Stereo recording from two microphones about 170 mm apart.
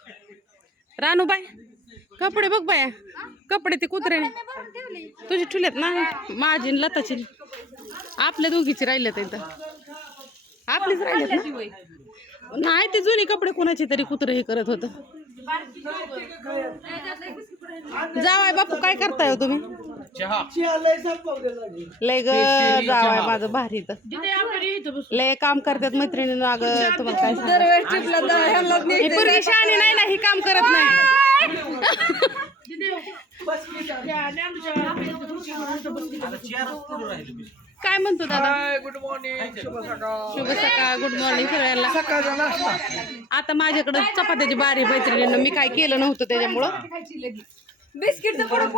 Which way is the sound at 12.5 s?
30° left (ahead or behind).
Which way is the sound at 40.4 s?
20° left (ahead or behind).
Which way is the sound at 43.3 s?
25° left (ahead or behind).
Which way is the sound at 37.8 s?
10° left (ahead or behind).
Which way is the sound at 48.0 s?
55° left (ahead or behind).